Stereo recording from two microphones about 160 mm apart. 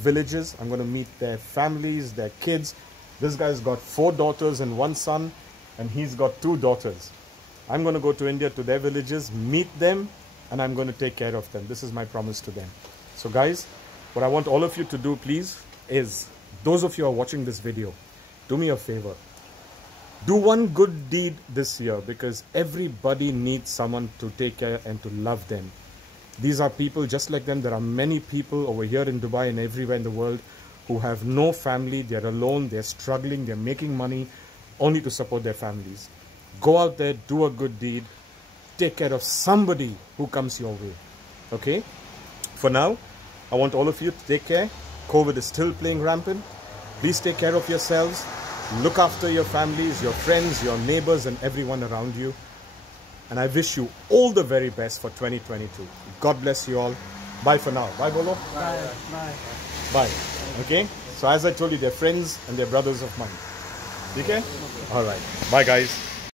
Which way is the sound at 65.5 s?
15° right (ahead or behind).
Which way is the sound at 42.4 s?
15° right (ahead or behind).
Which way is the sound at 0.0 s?
20° right (ahead or behind).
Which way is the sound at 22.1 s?
20° right (ahead or behind).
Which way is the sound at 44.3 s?
20° right (ahead or behind).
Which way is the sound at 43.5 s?
20° right (ahead or behind).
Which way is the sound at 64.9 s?
25° right (ahead or behind).